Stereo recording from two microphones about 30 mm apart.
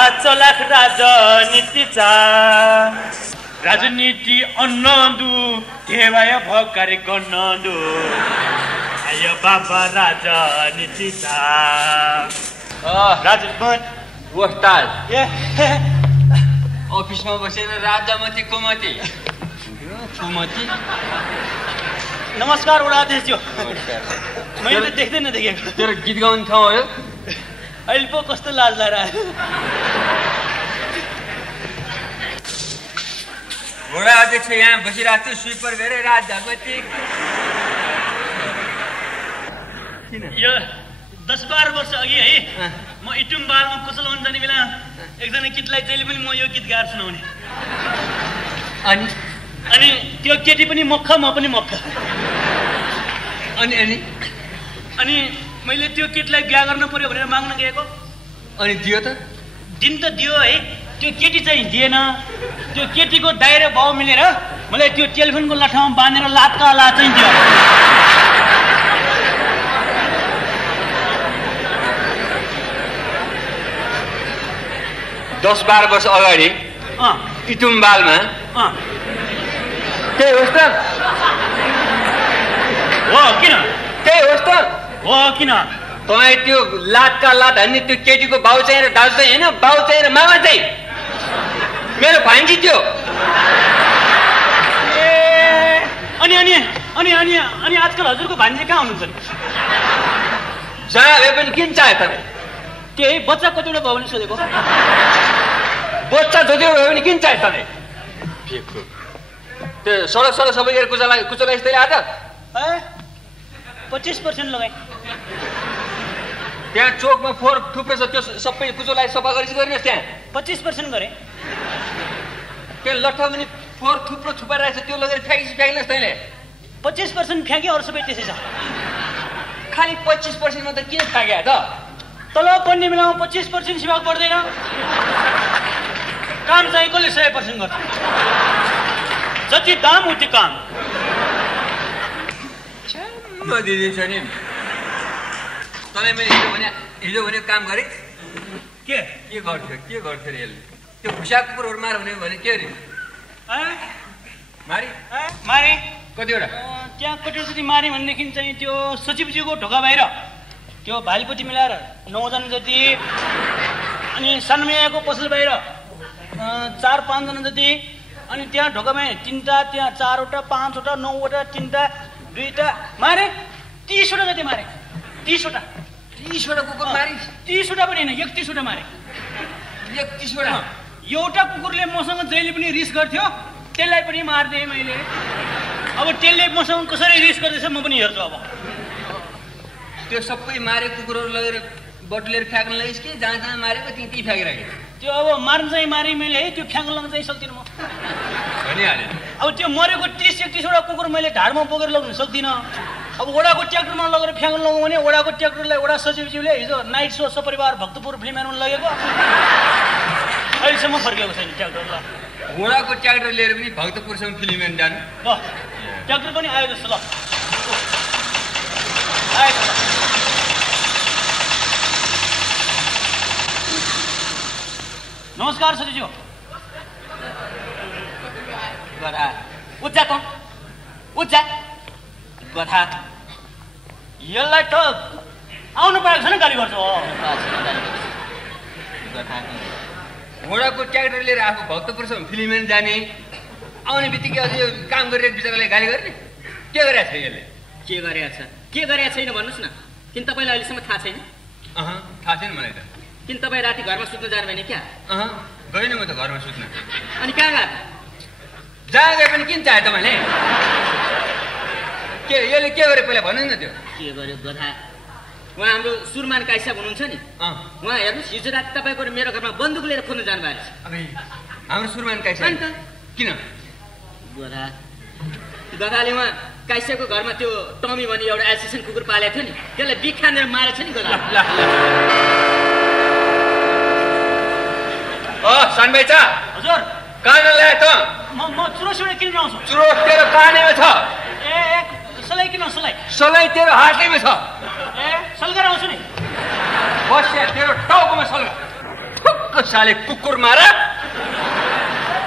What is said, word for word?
चलाक राजनीतिचा राजनीति अन्नदु देवाय भकारी गन्नदु आयो बाबा राजनीतिचा राजमत वस्ताद ए अफिसमा बसेर राजामती कुमती कुमती नमस्कार उडादेशज्यू मैले त देख्दैन देखेको तेरो गीत गाउने ठाउँ हो अहिले पो कस्तो लाज लागिरहेको वडा अध्यक्ष यहाँ बसिरहेको छु स्विपर भेरे राजामती किन यो दस बाह्र वर्ष अघि है म इटुम बालमा कुशल हुन जाने बेला एकजना केटीलाई जहिले पनि म यो गीत गाएर सुनाउने अनि अनि त्यो केटी पनि मक्ख म पनि मक्ख अनि अनि अनि मैले त्यो केटीलाई बिहा गर्न पर्यो भनेर माग्न गएको अनि दियो त दिन त दियो है त्यो केटी चाहिँ दिएन त्यो केटीको दाइ र बाउ मिलेर मलाई त्यो टेलिफोनको लाठामा बाँधेर लातका ला चाहिँ दियो दस बाह्र वर्ष अगाडि इटुम्बालमा त्यही होस् त हो किन त्यही होस् त हो किन तपाईँ त्यो लातका लात हान्ने त्यो केटीको बाउ चाहिँ र दाजु चाहिँ होइन बाउ चाहिँ र मामा चाहिँ मेरो भान्जी थियो ए अनि अनि अनि अनि अनि आजकल हजुरको भान्जी कहाँ हुनुहुन्छ जहाँ भए पनि किन चाहे तपाईँ त्यही बच्चा कतिवटा भयो भने सोधेको बच्चा जतिवटा भयो भने किन चाहे तपाईँ त्यो सडक सडक सबै गरेर कुचा लागि कुचा लागि त्यही आएको ए पच्चिस पर्सेन्ट लगाएँ त्यहाँ चोकमा फोहोर थुप्रै छ त्यो सबै कुचोलाई सफा गरेपछि गरिनुहोस् त्यहाँ पच्चिस पर्सेन्ट गरेँ त्यो लट्ठा पनि फोहोर थुप्रो थुपाइरहेको छ त्यो लगेर फ्याँकेपछि फ्याँक्नुहोस् तैँले पच्चिस पर्सेन्ट फ्याँक्यो अरू सबै त्यसै छ खालि पच्चिस पर्सेन्टमा त किन फ्याँक्या त तल पढ्ने बेलामा पच्चिस पर्सेन्ट सेवा पर्दैन काम चाहिँ कसले सय पर्सेन्ट गर्छ जति दाम उति काम म दिदी छ नि तँलाई मैले हिजो भने हिजो भने काम गरेँ के के गर्थ्यो के गर्थ्यो अरे यसले त्यो खुसा कुकुरहरू मार भने के अरे मारी मारे कतिवटा त्यहाँ कतिवटा मारे भनेदेखि चाहिँ त्यो सचिवज्यूको ढोका बाहिर त्यो भालीपट्टि मिलाएर नौजना जति अनि सानमियाको पसल बाहिर चार पाँचजना जति अनि त्यहाँ ढोका बाहिर तिनवटा त्यहाँ चारवटा पाँचवटा नौवटा तिनवटा दुईवटा मारे तीसवटा जति मारे तीसवटा तीसवटा कुकुर मारे तीसवटा पनि होइन एकतिसवटा मारे एकतिसवटा एउटा कुकुरले मसँग जहिले पनि रिस गर्थ्यो त्यसलाई पनि मारिदिएँ मैले अब त्यसले मसँग कसरी रिस गर्दैछ म पनि हेर्छु अब त्यो सबै मारे कुकुरहरू लगेर बटुलेर फ्याँक्न लगिस् कि जहाँ जहाँ मारेको त्यहीँ त्यहीँ फ्याँकिराखेँ त्यो अब मार्न चाहिँ मारे मैले है त्यो फ्याँक्न लाग्न चाहिँ सक्दिनँ म भनिहालेँ अब त्यो मरेको तिस एकतिसवटा कुकुर मैले ढाडमा बोकेर लग्नु सक्दिनँ अब वडाको ट्र्याक्टरमा लगेर फ्याँक्न लगाउँ भने वडाको ट्र्याक्टरलाई वडा सचिवज्यूले हिजो नाइट सो सपरिवार भक्तपुर फिल्म हेर्नु लगेको अहिलेसम्म फर्केको छैन ट्र्याक्टरलाई वडाको ट्र्याक्टर लिएर पनि भक्तपुरसम्म फिल्म हेर्नु जानु ल ट्र्याक्टर पनि आयो जस्तो ल आयो नमस्कार सचिवज्यू गधा उज्जा त उज्जा गधा यसलाई त आउनु पाएको छैन गाली गर्छ घोडाको ट्र्याक्टर लिएर आफू भक्तपुरसम्म फिल्म हेर्न जाने आउने बित्तिकै अझ यो काम गरेर बिचरालाई गाली गर्ने के गरेको छ यसले के गरेको छ के गरेको छैन भन्नुहोस् न किन तपाईँलाई अहिलेसम्म थाहा छैन अह थाहा छैन मलाई त किन तपाईँ राति घरमा सुत्न जानु भएन क्या अह गएन म त घरमा सुत्न अनि कहाँ गएको जहाँ गए पनि किन चाहे तपाईँले के यसले के गरे पहिला भन्नु न त्यो के गर्यो गधा उहाँ हाम्रो सुरमान काइसा हुनुहुन्छ नि उहाँ हेर्नुहोस् हिजो राति तपाईँको मेरो घरमा बन्दुक लिएर खोज्न जानुभएको छ अब हाम्रो सुरमान काइसा अन्त किन गधा गधाले उहाँ काइसाको घरमा त्यो टमी भन्ने एउटा एसोसिएसन कुकुर पालेको थियो नि त्यसलाई बिख खानेर मारेको छ नि गधा अ सानबैचा हजुर कान ल्याए त म म चुरोसीबाट किन आउँछु चुरो तेरो कानेमा छ ए ए सलाई किन सलाई सलाई तेरो हातैमा छ ए सल्कर आउँछु नि बस तेरो टाउकोमा सल्का ठुक्क साले कुकुर मारा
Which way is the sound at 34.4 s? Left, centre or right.
Left.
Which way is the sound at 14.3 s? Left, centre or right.
Left.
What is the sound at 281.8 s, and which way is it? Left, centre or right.
Train, left.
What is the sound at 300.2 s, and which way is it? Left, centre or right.
Chuckle, centre.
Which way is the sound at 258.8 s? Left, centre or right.
Centre.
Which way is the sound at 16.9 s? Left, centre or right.
Centre.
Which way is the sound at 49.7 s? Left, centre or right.
Centre.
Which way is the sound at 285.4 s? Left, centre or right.
Centre.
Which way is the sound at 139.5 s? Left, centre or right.
Left.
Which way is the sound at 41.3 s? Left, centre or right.
Left.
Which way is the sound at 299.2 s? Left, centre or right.
Left.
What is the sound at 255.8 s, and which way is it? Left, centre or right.
Snicker, centre.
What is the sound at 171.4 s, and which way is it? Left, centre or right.
A man's voice, centre.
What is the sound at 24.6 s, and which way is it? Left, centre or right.
A man's voice, centre.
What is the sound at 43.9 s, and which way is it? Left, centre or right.
A man's voice, left.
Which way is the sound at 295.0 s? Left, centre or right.
Centre.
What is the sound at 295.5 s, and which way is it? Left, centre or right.
A man's voice, left.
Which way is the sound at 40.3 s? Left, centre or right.
Left.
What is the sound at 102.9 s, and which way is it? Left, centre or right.
Speech, left.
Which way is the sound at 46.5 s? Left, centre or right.
Centre.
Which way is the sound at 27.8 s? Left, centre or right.
Centre.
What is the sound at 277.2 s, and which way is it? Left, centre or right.
A man's voice, centre.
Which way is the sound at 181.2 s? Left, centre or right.
Centre.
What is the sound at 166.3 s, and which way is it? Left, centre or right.
A man's voice, centre.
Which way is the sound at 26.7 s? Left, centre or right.
Left.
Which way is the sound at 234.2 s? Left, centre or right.
Centre.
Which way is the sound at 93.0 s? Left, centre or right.
Left.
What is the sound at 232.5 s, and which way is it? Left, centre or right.
A man's voice, centre.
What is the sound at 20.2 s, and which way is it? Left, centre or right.
Speech, left.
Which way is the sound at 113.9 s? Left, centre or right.
Left.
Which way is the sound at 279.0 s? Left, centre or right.
Centre.